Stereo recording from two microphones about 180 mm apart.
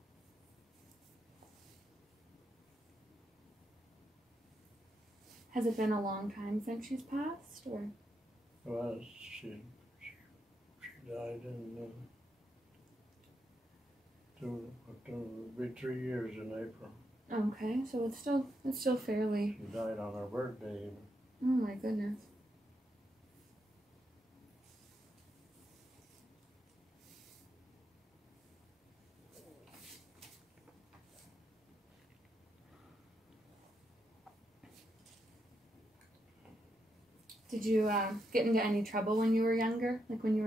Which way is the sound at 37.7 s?
50° right (ahead or behind).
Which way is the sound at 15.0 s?
5° right (ahead or behind).